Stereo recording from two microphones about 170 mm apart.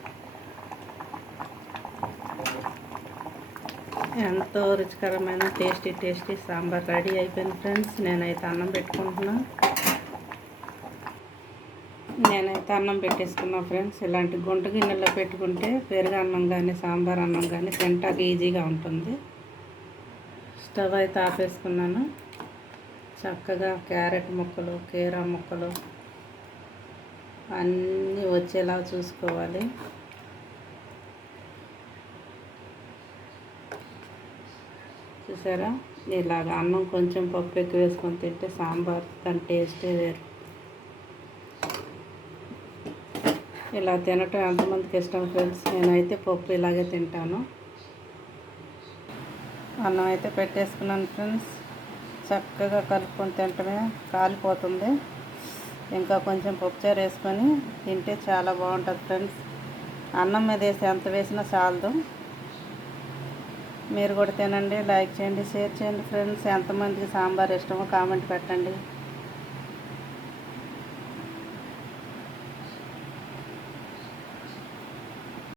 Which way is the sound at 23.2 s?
15° left (ahead or behind).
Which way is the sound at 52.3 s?
Centre (ahead or behind).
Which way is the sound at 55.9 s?
5° left (ahead or behind).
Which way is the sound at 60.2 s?
5° left (ahead or behind).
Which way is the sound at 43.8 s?
10° left (ahead or behind).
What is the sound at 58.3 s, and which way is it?
A woman's voice, centre (ahead or behind).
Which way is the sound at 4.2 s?
10° left (ahead or behind).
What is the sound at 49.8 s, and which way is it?
Speech, 5° left (ahead or behind).